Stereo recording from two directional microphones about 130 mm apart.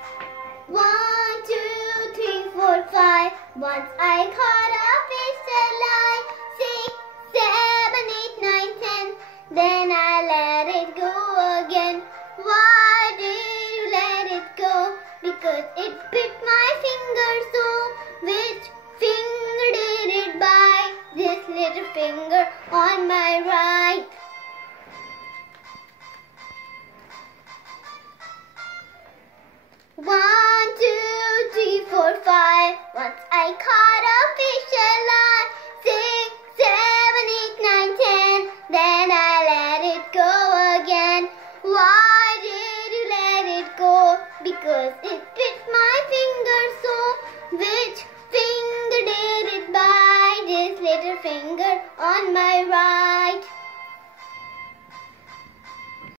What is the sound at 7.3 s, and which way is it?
Child singing, 30° left (ahead or behind).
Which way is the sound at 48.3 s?
40° left (ahead or behind).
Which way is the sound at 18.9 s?
35° left (ahead or behind).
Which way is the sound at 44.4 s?
40° left (ahead or behind).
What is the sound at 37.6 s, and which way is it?
Child singing, 40° left (ahead or behind).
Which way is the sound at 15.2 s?
40° left (ahead or behind).